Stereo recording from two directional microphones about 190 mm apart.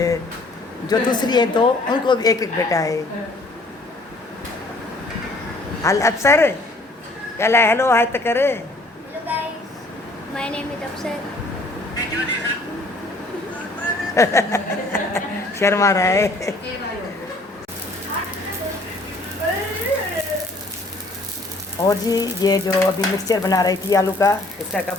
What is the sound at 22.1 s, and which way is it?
Speech, 20° left (ahead or behind).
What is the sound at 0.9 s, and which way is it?
A woman's voice, 20° left (ahead or behind).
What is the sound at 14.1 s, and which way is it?
Speech, 15° left (ahead or behind).